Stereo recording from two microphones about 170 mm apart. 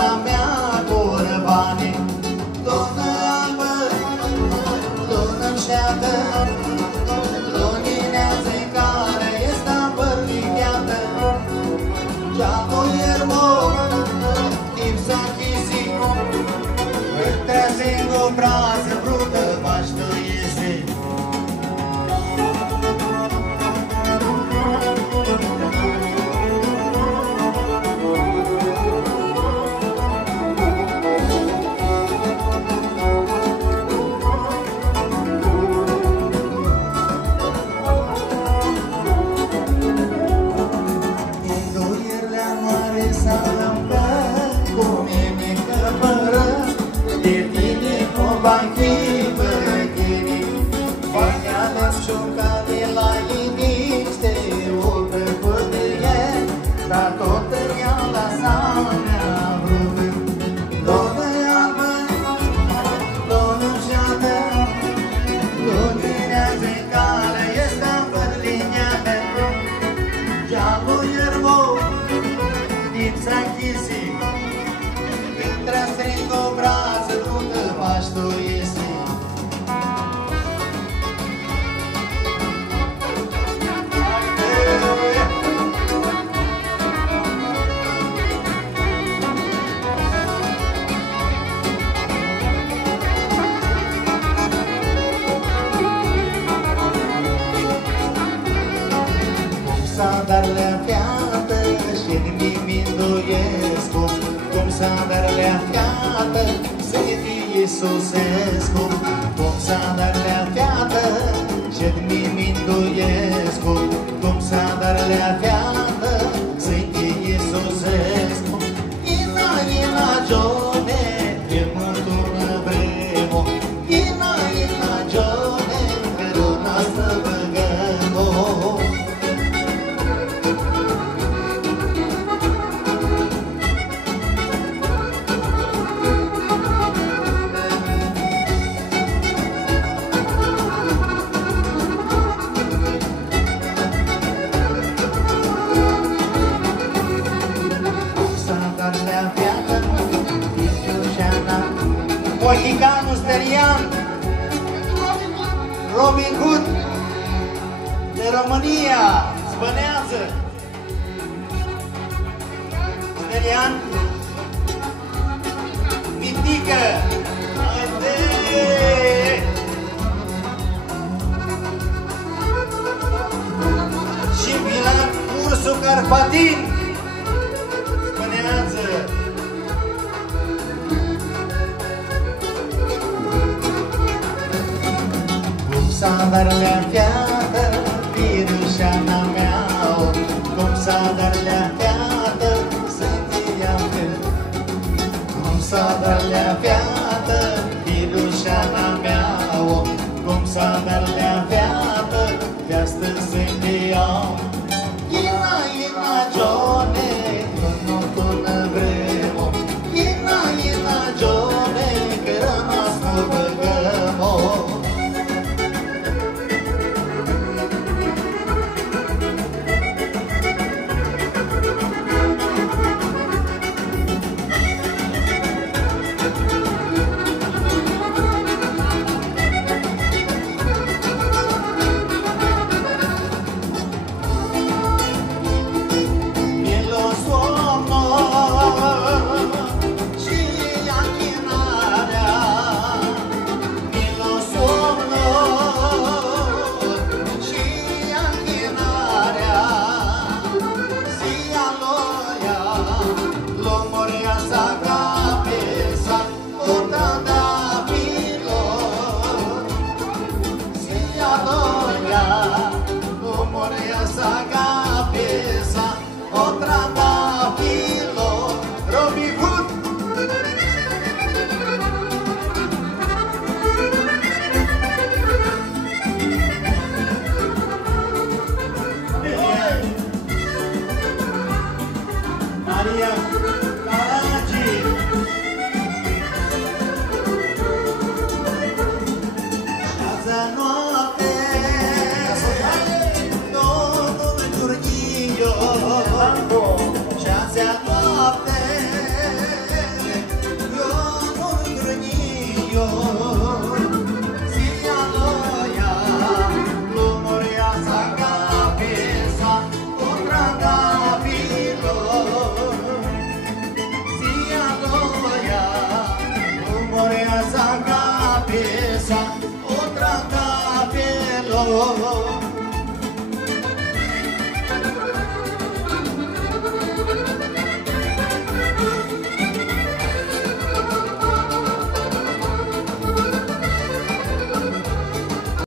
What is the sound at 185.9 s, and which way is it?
Music, 30° right (ahead or behind).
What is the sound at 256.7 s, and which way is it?
Music, 25° right (ahead or behind).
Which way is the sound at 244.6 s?
30° right (ahead or behind).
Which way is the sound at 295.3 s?
40° left (ahead or behind).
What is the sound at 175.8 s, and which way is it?
Music, 30° right (ahead or behind).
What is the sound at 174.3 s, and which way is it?
Music, 5° right (ahead or behind).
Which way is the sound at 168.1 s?
30° right (ahead or behind).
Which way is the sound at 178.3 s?
5° right (ahead or behind).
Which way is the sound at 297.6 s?
40° left (ahead or behind).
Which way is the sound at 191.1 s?
25° right (ahead or behind).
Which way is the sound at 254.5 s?
Centre (ahead or behind).